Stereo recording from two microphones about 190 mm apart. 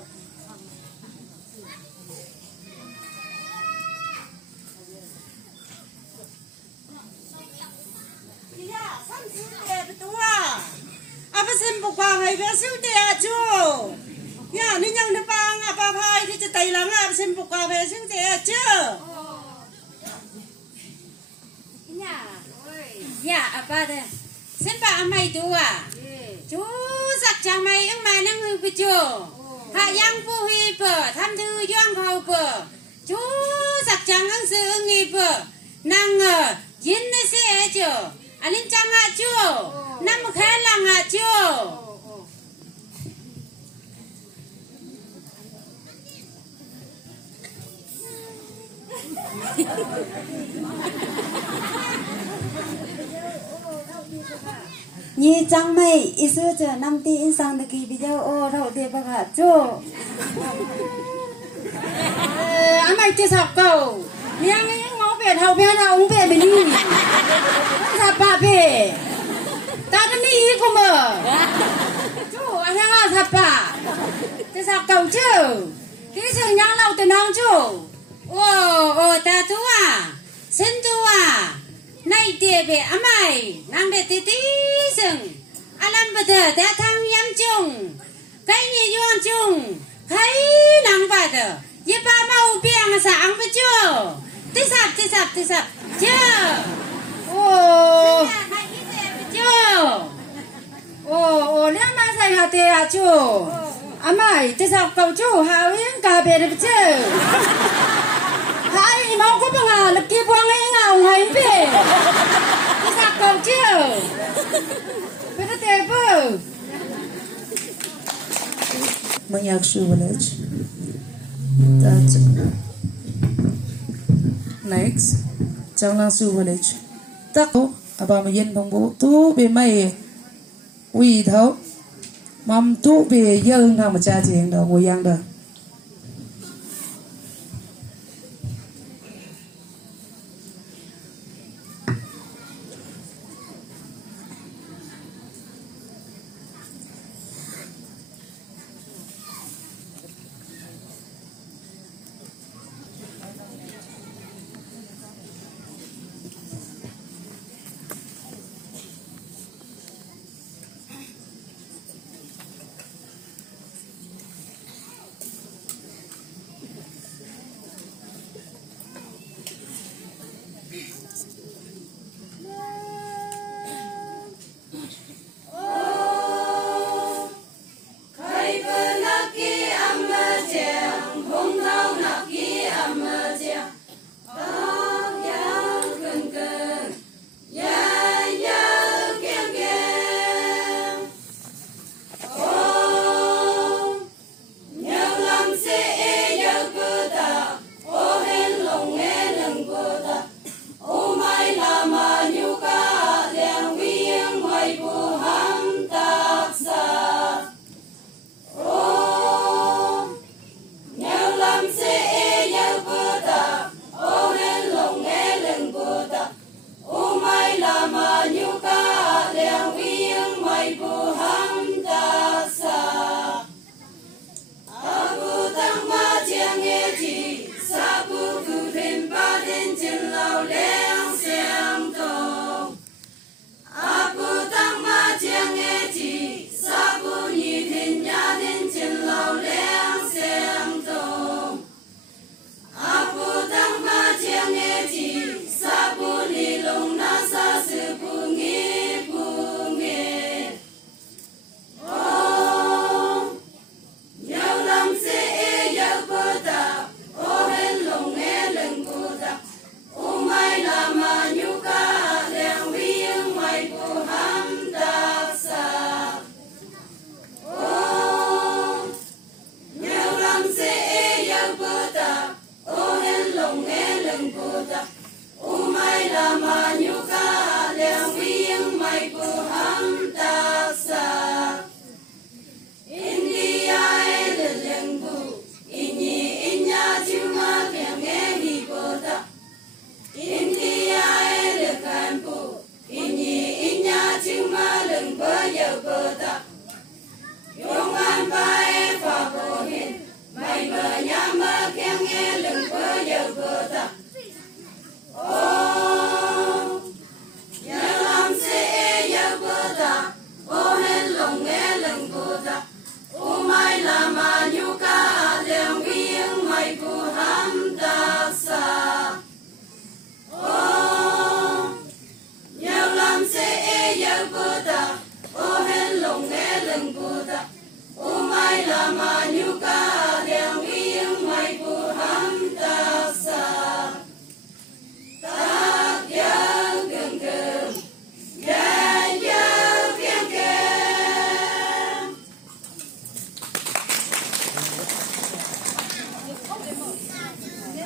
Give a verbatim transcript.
apa sembuk pangai bersih dia jo, ya ni yang nepang apa apa ini cetai langa apa sembuk pangai bersih dia jo, ya, ya apa deh, sembah amai dua, jo sak jamai yang mana yang bejo, hak yang puhi ber, tham thư yang kau ber, jo sak jangan seengi ber, nang yin nasi jo, alin jangan jo. Nam khai lang à chưa? Nhi chẳng mày isu chờ năm ti in sang được kỳ video ô thầu tiền bạc hạt chưa? Anh mày chưa sọc cầu, miếng cái ngó về thầu bé nào uống về bên đi, không sạp bà về. Tao đi có mờ, chú anh em thật à, thế sao cầu chứ, thế sự nhang lâu từ nông chú, ô ô ta chú à, xin chú à, nay tiề về ấm mày, năng để tí tí sừng, anh làm bây giờ ta thăng yếm chung, cái gì yuan chung, thấy năng vậy đó, giờ ba mau biếng sáng với chú, tí sập tí sập tí sập, chứ, ô. Ồ, ồ, nếu mà sai hạt thì hạt chú, à mày, thế sao cậu chú hào yếm cà bè được chứ? Hai máu có bằng à, lực kia buông ấy ngào ngay về, thế sao cậu chứ? Bây giờ thế bơ. Mayaksu village. That's next. Changlangsu village. Tako. Aba mayen bangbu tu be mai wi thau mam tu be yeung thang ma cha jing da wo yang da Naki amma giang, hung thao naki amma giang. Tóc yang cưng cưng, ya ya kieng kieng. Ôm nhau làm sẽ yêu cô ta, ô hên lòng nghe nâng cô ta. Ô mai là mà nhu ca liang viên hoài bù ham tạc xa.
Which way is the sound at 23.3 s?
10° left (ahead or behind).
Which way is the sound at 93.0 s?
15° left (ahead or behind).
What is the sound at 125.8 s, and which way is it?
Speech, 15° right (ahead or behind).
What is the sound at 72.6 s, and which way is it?
A woman's voice, 15° left (ahead or behind).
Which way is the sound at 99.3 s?
15° left (ahead or behind).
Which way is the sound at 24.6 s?
15° left (ahead or behind).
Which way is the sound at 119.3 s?
10° right (ahead or behind).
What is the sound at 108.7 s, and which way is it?
A woman's voice, 15° left (ahead or behind).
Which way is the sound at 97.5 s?
15° left (ahead or behind).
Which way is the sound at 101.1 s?
10° left (ahead or behind).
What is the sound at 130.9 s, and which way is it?
Speech, 15° right (ahead or behind).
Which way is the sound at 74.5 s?
15° left (ahead or behind).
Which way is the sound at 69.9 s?
15° left (ahead or behind).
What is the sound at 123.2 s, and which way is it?
Horse, 55° right (ahead or behind).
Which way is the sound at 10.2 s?
10° left (ahead or behind).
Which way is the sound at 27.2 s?
15° left (ahead or behind).